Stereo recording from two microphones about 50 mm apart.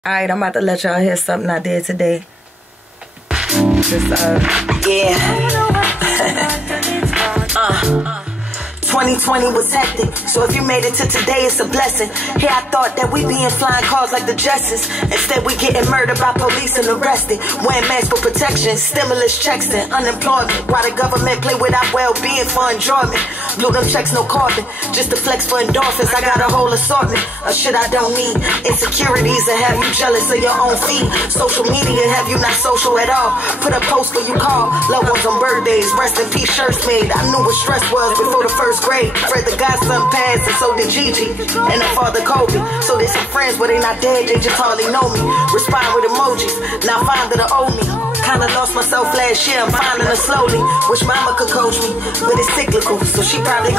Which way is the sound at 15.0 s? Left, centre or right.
Centre.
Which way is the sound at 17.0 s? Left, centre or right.
Right.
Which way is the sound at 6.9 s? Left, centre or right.
Centre.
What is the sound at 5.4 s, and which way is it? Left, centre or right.
Music, right.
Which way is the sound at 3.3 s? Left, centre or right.
Centre.